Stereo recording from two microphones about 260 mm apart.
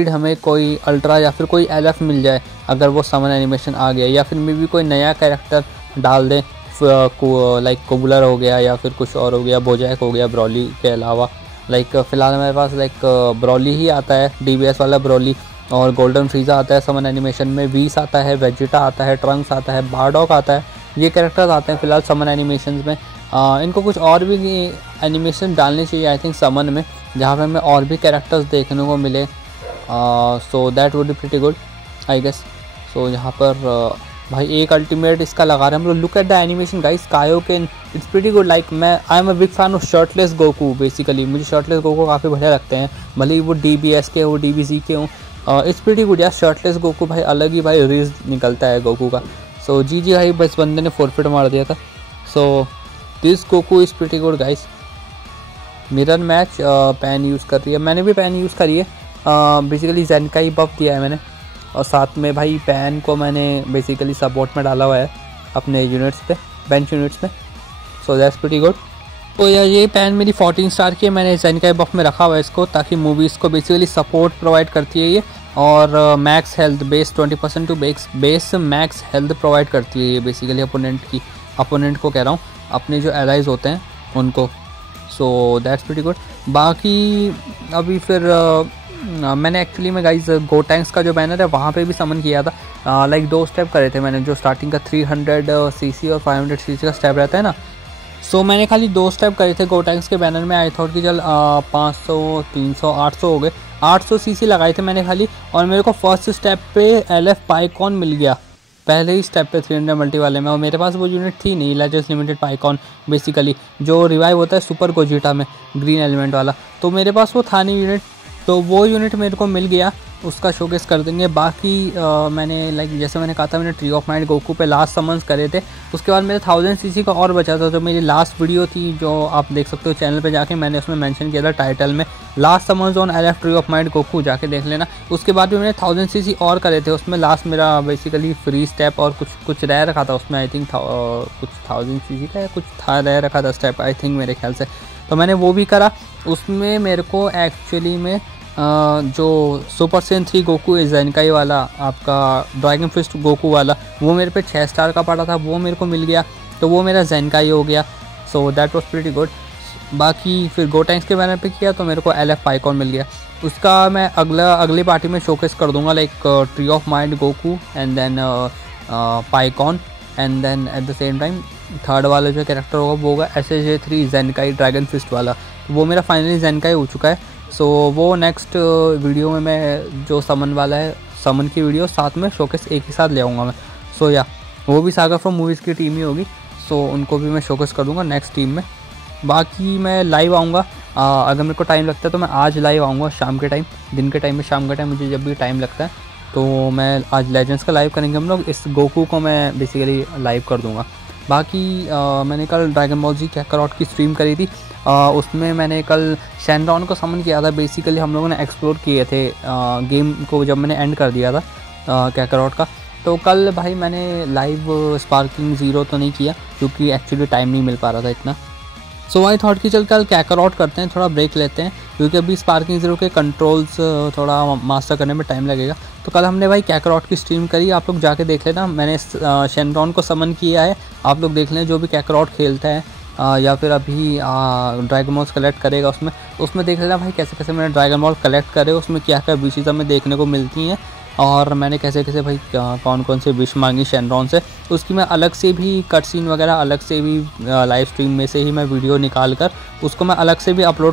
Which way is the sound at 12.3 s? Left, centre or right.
Centre.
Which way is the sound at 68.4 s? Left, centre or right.
Centre.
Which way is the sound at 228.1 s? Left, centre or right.
Centre.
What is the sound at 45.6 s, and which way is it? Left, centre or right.
Speech, centre.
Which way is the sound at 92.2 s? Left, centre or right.
Centre.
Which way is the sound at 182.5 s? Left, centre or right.
Centre.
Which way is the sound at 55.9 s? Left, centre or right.
Centre.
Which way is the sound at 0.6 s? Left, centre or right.
Centre.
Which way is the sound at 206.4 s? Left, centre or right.
Centre.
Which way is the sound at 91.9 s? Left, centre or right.
Centre.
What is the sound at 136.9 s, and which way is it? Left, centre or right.
Speech, centre.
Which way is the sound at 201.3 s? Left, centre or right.
Centre.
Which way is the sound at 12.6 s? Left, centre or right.
Centre.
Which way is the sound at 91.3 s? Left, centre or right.
Centre.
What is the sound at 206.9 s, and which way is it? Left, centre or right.
Speech, centre.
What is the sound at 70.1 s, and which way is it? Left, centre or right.
Speech, centre.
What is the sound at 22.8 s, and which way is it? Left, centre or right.
Speech, centre.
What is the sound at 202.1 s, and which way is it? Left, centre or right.
Speech, centre.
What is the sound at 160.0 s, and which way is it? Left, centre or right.
Speech, centre.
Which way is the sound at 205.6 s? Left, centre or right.
Centre.